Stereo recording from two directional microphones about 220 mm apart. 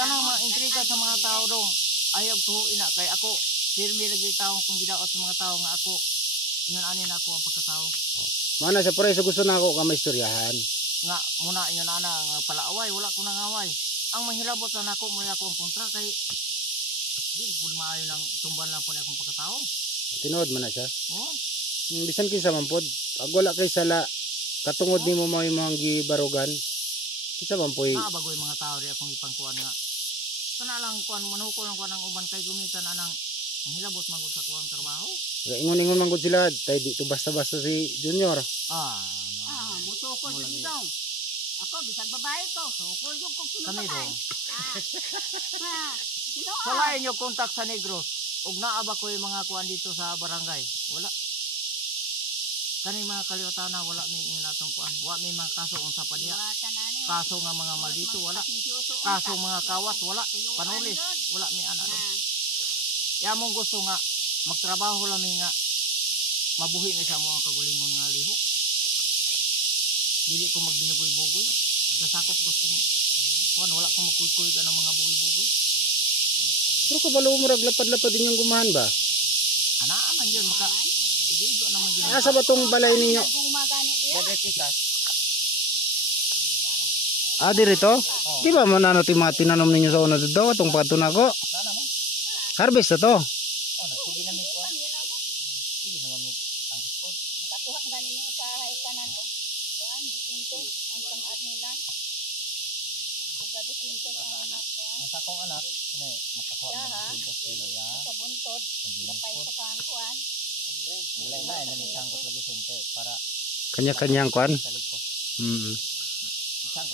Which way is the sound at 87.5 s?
10° left (ahead or behind).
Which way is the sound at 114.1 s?
5° left (ahead or behind).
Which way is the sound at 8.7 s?
15° left (ahead or behind).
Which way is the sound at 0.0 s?
5° right (ahead or behind).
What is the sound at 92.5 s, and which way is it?
Speech, 20° left (ahead or behind).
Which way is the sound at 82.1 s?
15° left (ahead or behind).